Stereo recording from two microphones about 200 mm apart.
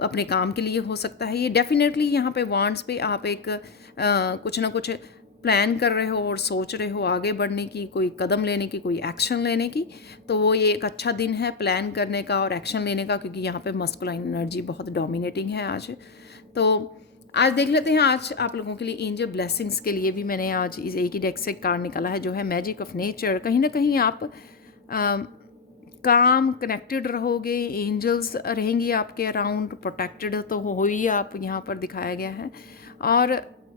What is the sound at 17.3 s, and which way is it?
A woman's voice, 55° left (ahead or behind).